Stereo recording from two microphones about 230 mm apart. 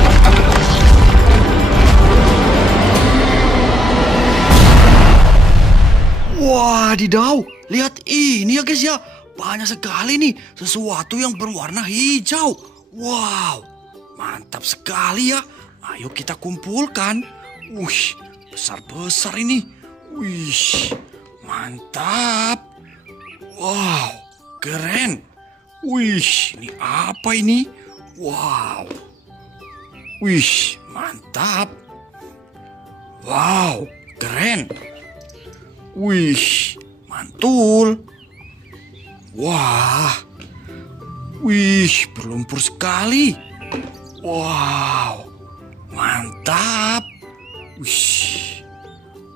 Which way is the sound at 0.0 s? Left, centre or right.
Centre.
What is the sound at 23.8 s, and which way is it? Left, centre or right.
Speech, right.